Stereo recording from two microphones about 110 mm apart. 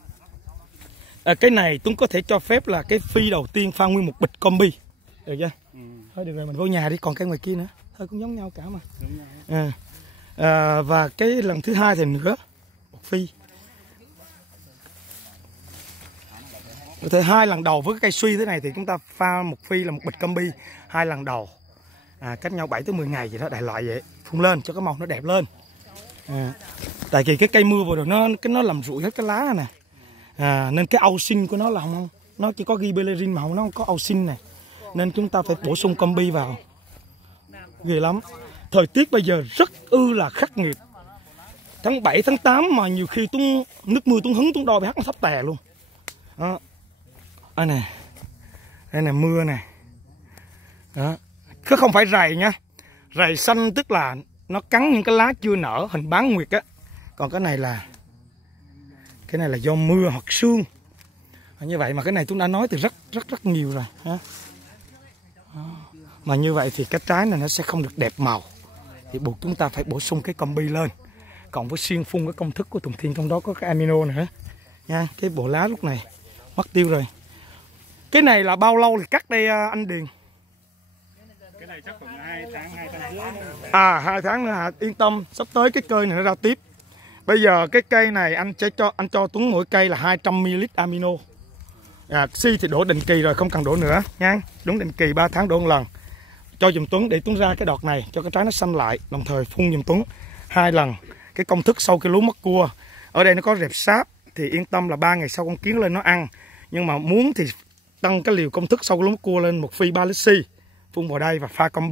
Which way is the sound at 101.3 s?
30° right (ahead or behind).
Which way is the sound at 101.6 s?
45° right (ahead or behind).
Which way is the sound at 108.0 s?
50° right (ahead or behind).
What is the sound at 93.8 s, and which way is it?
Speech, 20° right (ahead or behind).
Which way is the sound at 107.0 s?
30° right (ahead or behind).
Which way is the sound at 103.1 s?
35° right (ahead or behind).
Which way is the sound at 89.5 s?
50° right (ahead or behind).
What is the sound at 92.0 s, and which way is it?
Speech, 45° right (ahead or behind).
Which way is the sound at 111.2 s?
25° right (ahead or behind).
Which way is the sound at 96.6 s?
65° right (ahead or behind).